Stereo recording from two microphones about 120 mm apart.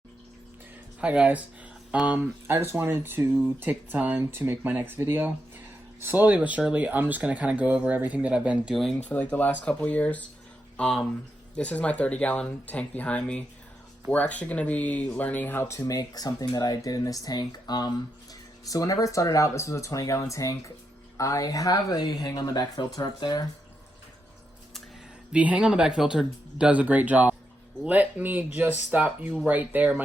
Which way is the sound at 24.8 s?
5° right (ahead or behind).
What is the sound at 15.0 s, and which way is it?
Speech, 15° left (ahead or behind).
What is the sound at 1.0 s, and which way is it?
Speech, 10° right (ahead or behind).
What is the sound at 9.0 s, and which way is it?
Speech, 10° left (ahead or behind).